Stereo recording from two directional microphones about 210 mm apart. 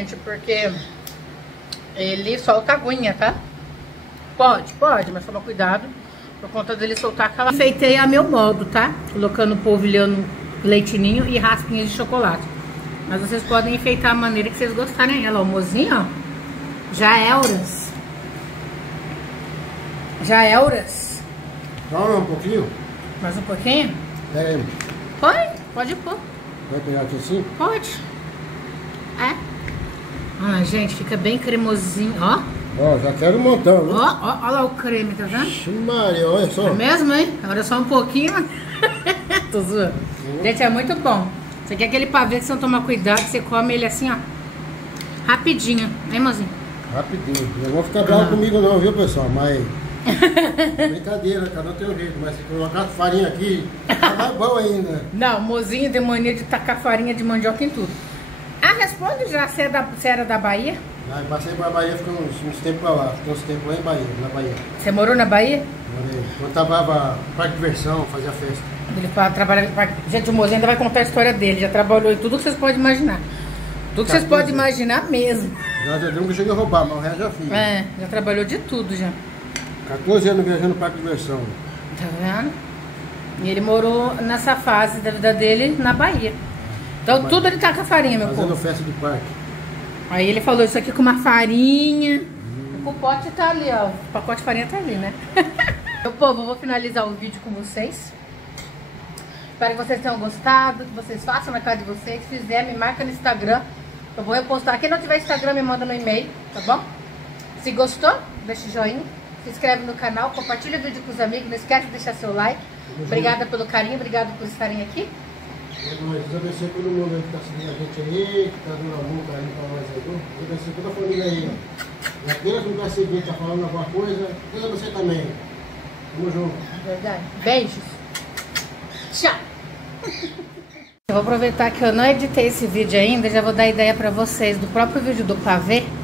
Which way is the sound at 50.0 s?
5° left (ahead or behind).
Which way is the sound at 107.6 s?
15° left (ahead or behind).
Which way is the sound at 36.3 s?
Centre (ahead or behind).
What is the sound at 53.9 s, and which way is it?
A woman's voice, 5° left (ahead or behind).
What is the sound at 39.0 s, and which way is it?
Chuckle, centre (ahead or behind).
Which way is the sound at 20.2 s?
10° left (ahead or behind).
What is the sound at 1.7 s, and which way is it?
A woman's voice, centre (ahead or behind).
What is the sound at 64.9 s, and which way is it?
A woman's voice, 5° left (ahead or behind).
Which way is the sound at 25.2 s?
5° left (ahead or behind).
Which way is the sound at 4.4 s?
5° left (ahead or behind).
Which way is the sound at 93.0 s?
20° left (ahead or behind).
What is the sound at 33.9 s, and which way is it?
A woman's voice, 5° right (ahead or behind).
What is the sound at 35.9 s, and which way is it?
Speech, 25° left (ahead or behind).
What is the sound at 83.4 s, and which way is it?
A woman's voice, 5° left (ahead or behind).